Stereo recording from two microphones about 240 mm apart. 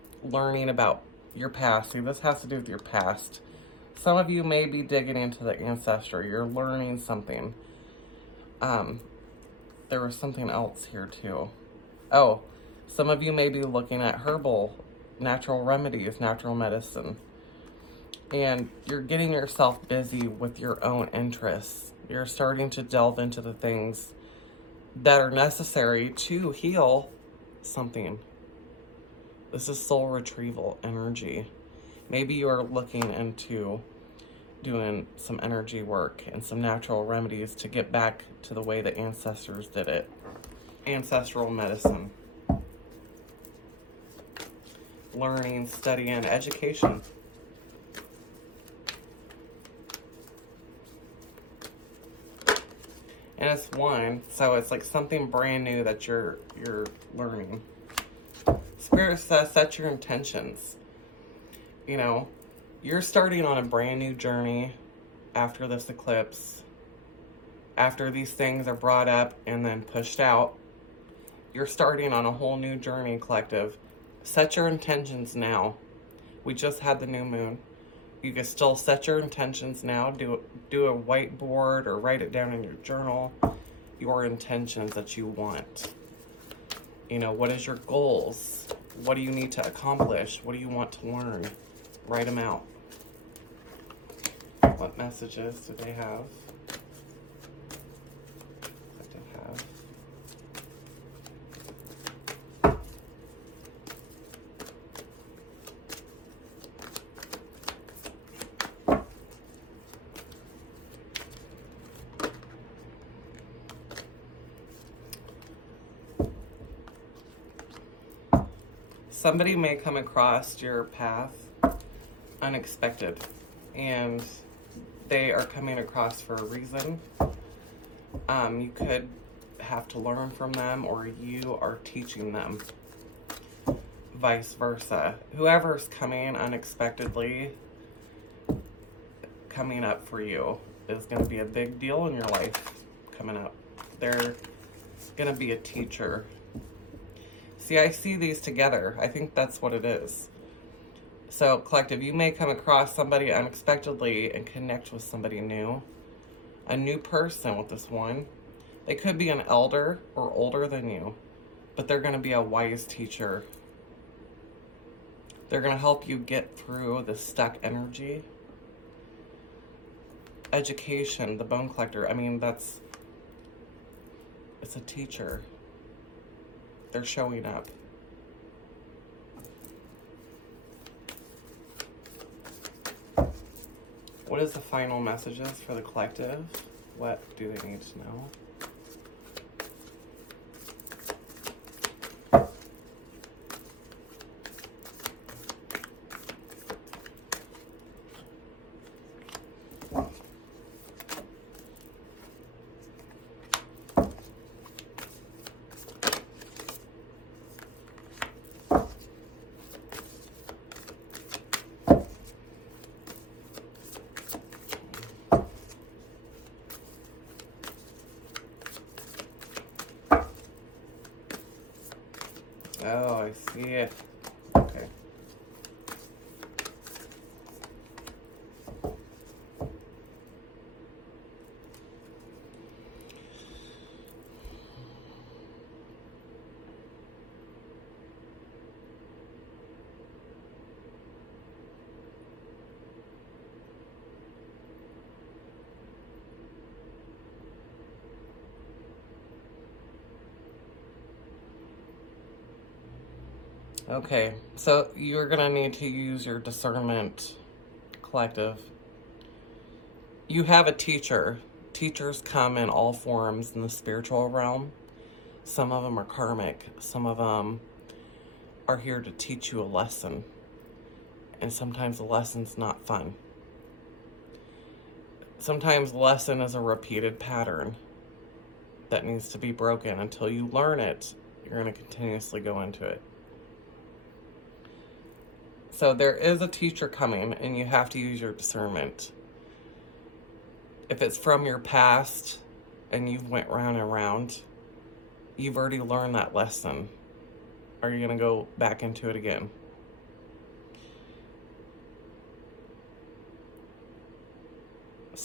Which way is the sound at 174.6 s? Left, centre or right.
Left.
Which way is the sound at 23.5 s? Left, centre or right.
Left.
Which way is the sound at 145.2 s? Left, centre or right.
Left.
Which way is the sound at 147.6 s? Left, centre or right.
Left.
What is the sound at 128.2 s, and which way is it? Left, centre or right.
Speech, left.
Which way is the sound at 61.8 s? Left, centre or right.
Left.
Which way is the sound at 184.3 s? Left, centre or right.
Left.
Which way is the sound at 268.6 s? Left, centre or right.
Left.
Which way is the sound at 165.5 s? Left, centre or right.
Left.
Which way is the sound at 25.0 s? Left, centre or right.
Left.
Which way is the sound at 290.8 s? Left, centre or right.
Left.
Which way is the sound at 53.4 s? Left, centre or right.
Left.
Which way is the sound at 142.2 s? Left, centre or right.
Centre.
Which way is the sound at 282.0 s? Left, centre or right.
Left.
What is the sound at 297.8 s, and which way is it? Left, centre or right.
Speech, left.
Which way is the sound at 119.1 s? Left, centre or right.
Left.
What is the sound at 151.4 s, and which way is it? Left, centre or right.
Speech, left.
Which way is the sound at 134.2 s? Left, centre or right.
Left.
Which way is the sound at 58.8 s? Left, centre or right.
Left.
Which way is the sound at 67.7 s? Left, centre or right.
Left.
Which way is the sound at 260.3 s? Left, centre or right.
Left.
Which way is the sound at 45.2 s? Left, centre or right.
Left.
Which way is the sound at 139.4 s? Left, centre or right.
Left.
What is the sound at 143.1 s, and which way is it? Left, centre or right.
Speech, left.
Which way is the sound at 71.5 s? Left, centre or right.
Left.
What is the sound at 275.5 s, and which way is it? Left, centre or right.
Speech, left.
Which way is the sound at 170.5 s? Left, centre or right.
Left.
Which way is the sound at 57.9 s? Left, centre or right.
Centre.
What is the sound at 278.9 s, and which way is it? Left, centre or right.
Speech, left.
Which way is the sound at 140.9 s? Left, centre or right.
Left.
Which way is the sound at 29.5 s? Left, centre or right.
Left.